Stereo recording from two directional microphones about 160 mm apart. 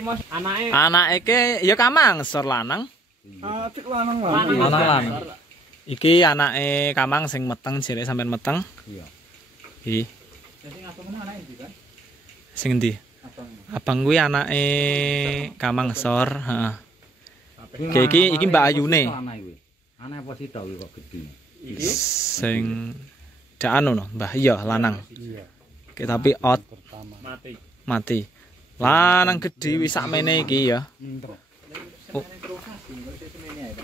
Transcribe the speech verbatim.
Anake anake ya kamangsor lanang. Ah, cek lanang lanang. Lanang lanang. Iki anake kamang sing meteng jere sampean meteng. Iya. Iki. Jadi ngabang anake ndi, Kan? Sing endi? Abang. Abang kuwi anake kamangsor, heeh. Iki iki iki Mbak Ayune. Anake apa sih tok kok gedhe. Iki sing dak anu no, Mbah iya lanang. Iya. Oke, tapi out mati. Mati. Lanang gedhe wis sakmene iki ya. Oh.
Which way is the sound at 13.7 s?
5° right (ahead or behind).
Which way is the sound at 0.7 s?
20° left (ahead or behind).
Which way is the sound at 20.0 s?
30° left (ahead or behind).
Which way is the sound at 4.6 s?
40° left (ahead or behind).